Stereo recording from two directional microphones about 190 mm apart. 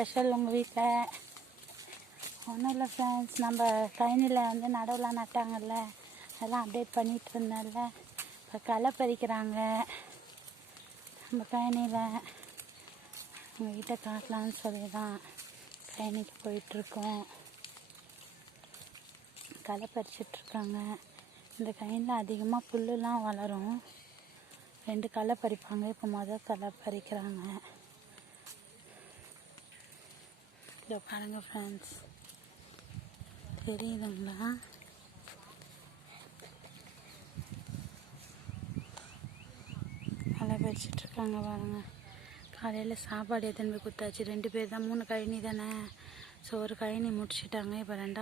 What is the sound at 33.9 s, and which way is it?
Speech, 25° left (ahead or behind).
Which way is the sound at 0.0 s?
5° right (ahead or behind).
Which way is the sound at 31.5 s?
20° left (ahead or behind).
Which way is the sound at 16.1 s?
10° right (ahead or behind).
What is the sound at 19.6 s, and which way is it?
Speech, 10° right (ahead or behind).